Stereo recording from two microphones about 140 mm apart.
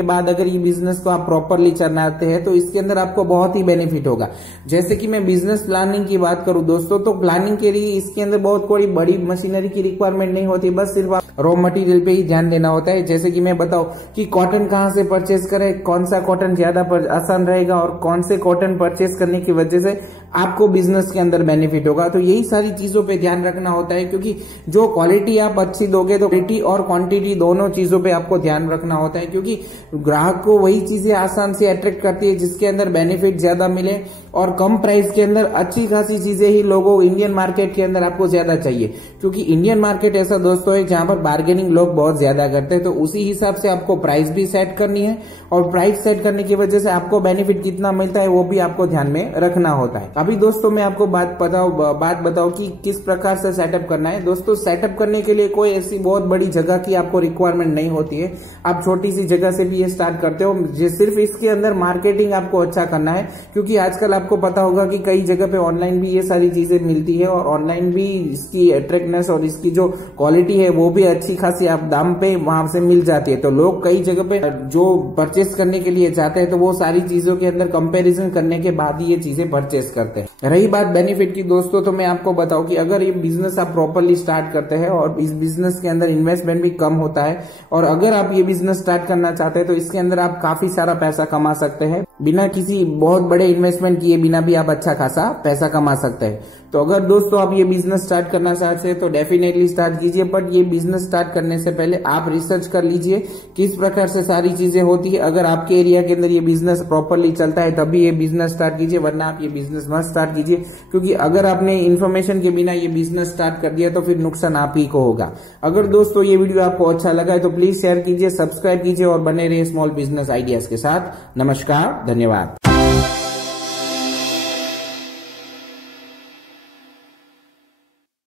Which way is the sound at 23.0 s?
45° left (ahead or behind).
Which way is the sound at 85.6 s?
25° left (ahead or behind).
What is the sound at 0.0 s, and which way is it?
A man's voice, 30° left (ahead or behind).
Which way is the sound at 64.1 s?
20° left (ahead or behind).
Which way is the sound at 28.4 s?
40° left (ahead or behind).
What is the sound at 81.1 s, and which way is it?
A man's voice, 35° left (ahead or behind).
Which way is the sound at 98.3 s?
40° left (ahead or behind).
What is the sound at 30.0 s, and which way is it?
A man's voice, 25° left (ahead or behind).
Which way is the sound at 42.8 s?
35° left (ahead or behind).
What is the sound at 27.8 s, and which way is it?
A man's voice, 10° left (ahead or behind).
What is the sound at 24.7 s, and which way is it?
A man's voice, 30° left (ahead or behind).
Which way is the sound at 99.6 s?
25° left (ahead or behind).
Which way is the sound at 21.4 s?
25° left (ahead or behind).